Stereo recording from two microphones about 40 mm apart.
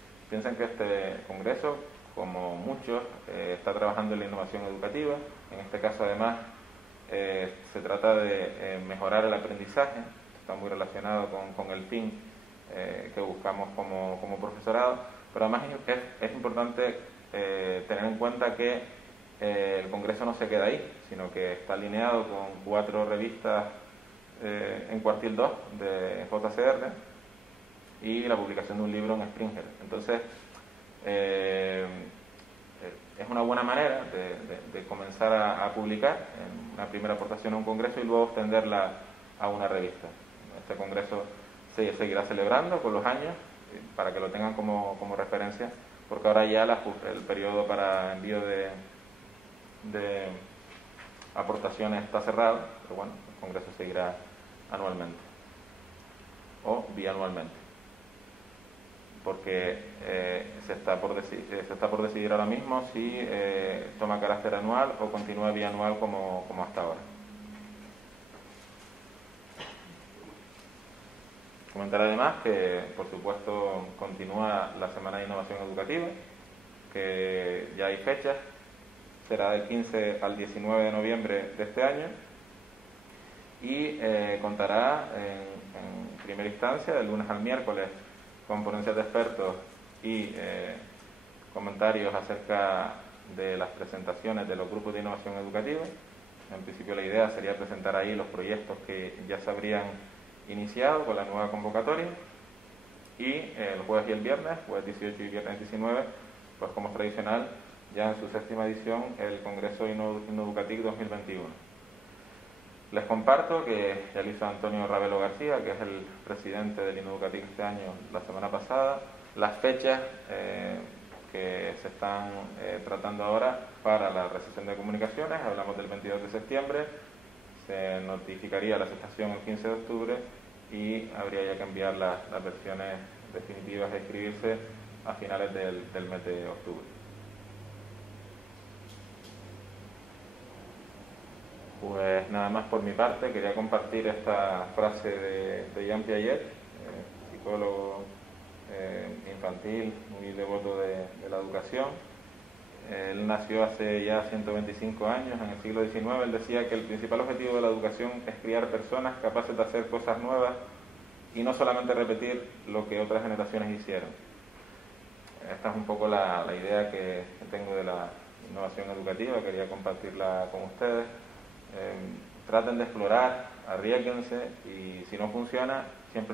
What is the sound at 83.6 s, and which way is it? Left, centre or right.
Speech, right.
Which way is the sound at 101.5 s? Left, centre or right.
Right.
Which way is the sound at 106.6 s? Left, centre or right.
Right.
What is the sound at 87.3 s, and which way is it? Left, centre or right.
Speech, right.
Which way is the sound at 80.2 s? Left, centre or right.
Right.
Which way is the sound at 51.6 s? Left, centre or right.
Right.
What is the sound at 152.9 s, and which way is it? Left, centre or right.
A man's voice, right.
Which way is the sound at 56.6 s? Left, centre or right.
Right.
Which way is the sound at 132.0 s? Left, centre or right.
Right.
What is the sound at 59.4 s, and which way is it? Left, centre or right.
Mantra, right.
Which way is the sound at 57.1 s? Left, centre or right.
Right.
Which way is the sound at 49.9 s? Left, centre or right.
Right.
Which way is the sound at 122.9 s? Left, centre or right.
Right.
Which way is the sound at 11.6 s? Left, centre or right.
Right.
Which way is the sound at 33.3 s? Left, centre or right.
Right.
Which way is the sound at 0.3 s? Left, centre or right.
Right.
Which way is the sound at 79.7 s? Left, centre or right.
Right.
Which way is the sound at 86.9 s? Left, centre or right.
Right.